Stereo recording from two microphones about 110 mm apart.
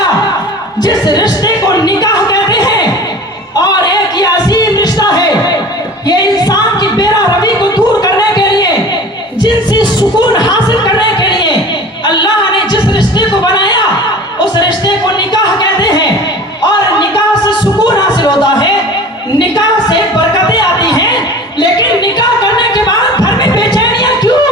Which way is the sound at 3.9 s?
35° left (ahead or behind).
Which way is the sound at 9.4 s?
40° left (ahead or behind).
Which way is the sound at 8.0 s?
40° left (ahead or behind).